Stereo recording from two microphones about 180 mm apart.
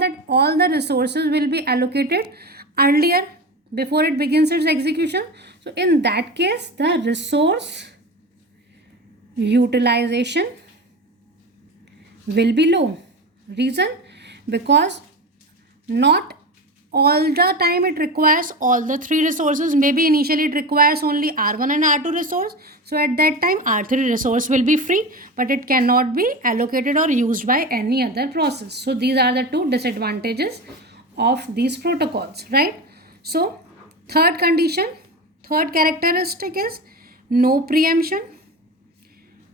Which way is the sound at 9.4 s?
70° right (ahead or behind).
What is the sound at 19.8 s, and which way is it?
Speech, 50° right (ahead or behind).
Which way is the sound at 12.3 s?
70° right (ahead or behind).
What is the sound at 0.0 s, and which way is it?
Speech, 65° right (ahead or behind).